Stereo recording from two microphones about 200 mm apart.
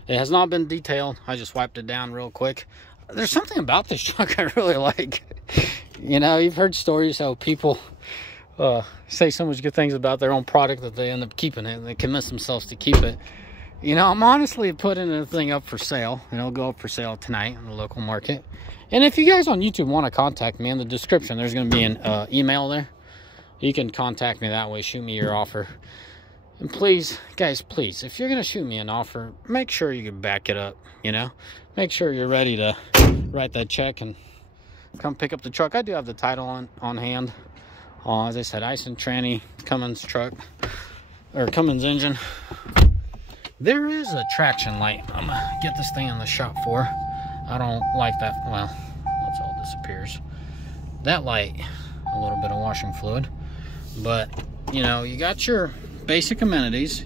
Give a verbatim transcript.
It has not been detailed. I just wiped it down real quick. There's something about this truck I really like. You know, you've heard stories how people uh, say so much good things about their own product that they end up keeping it, and they convince themselves to keep it. You know, I'm honestly putting the thing up for sale, and it'll go up for sale tonight in the local market. And if you guys on YouTube want to contact me, in the description, there's going to be an uh, email there. You can contact me that way, shoot me your offer. And please, guys, please, if you're going to shoot me an offer, make sure you can back it up, you know? Make sure you're ready to write that check and come pick up the truck. I do have the title on, on hand. Uh, as I said, Aisin Tranny Cummins truck, or Cummins engine. There is a traction light I'm going to get this thing in the shop for. I don't like that. Well, that's all disappears. That light, a little bit of washing fluid. But, you know, you got your basic amenities.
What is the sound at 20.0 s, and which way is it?
Speech, 15° left (ahead or behind).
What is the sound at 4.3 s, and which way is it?
Speech, 10° left (ahead or behind).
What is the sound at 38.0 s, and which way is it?
Speech, 15° left (ahead or behind).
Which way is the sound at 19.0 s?
15° left (ahead or behind).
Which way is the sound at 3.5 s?
25° left (ahead or behind).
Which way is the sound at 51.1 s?
5° left (ahead or behind).